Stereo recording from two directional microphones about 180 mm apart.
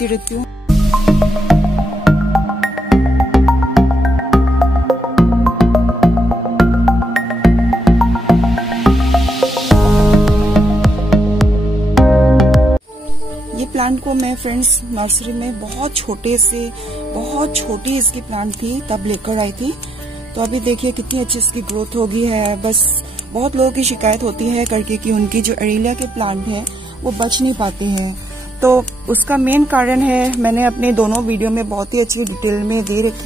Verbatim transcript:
रहती हूँ। ये प्लांट को मैं फ्रेंड्स नर्सरी में बहुत छोटे से बहुत छोटी इसकी प्लांट थी तब लेकर आई थी। तो अभी देखिए कितनी अच्छी इसकी ग्रोथ हो गई है। बस बहुत लोगों की शिकायत होती है करके कि उनकी जो एरेलिया के प्लांट है वो बच नहीं पाते हैं। तो उसका मेन कारण है मैंने अपने दोनों वीडियो में बहुत ही अच्छी डिटेल में दे रखी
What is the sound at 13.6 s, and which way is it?
Music, 35° right (ahead or behind).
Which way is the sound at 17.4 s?
35° right (ahead or behind).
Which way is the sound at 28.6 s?
10° right (ahead or behind).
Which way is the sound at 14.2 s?
30° right (ahead or behind).